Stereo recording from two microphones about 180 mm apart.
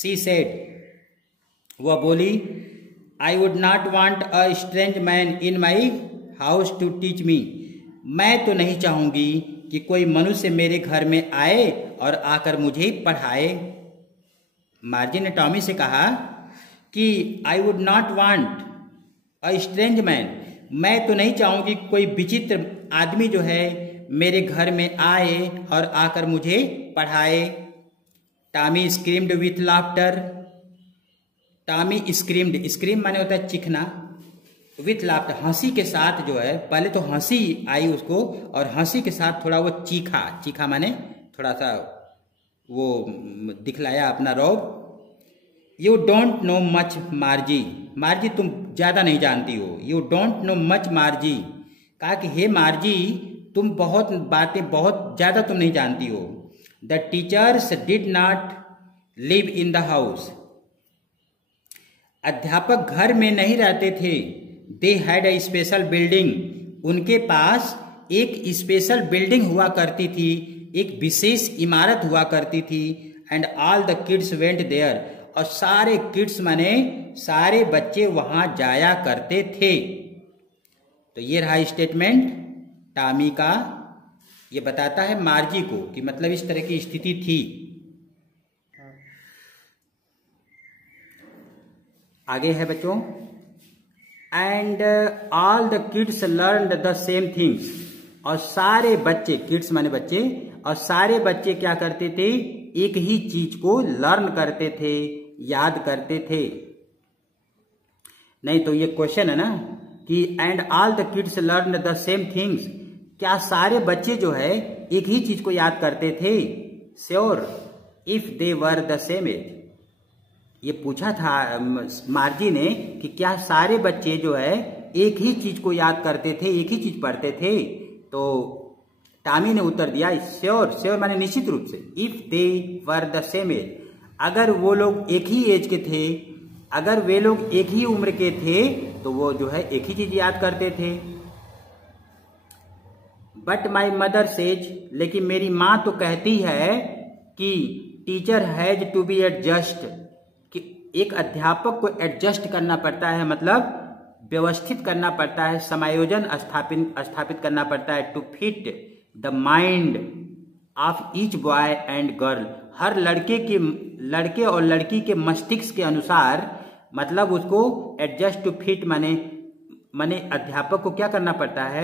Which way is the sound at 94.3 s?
15° left (ahead or behind).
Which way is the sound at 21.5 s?
50° left (ahead or behind).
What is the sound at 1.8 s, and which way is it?
A man's voice, 50° left (ahead or behind).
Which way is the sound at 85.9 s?
55° left (ahead or behind).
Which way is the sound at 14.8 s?
55° left (ahead or behind).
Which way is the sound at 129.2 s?
15° left (ahead or behind).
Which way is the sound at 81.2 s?
55° left (ahead or behind).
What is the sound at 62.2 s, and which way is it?
A man's voice, 50° left (ahead or behind).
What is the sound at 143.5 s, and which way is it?
A man's voice, 10° left (ahead or behind).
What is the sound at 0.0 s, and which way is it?
A man's voice, 50° left (ahead or behind).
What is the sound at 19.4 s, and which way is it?
A man's voice, 50° left (ahead or behind).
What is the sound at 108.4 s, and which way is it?
A man's voice, 10° left (ahead or behind).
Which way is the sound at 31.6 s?
55° left (ahead or behind).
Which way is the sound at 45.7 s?
50° left (ahead or behind).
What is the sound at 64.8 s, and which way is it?
A man's voice, 55° left (ahead or behind).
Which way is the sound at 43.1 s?
55° left (ahead or behind).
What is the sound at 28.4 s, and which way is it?
Speech, 55° left (ahead or behind).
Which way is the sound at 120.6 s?
10° left (ahead or behind).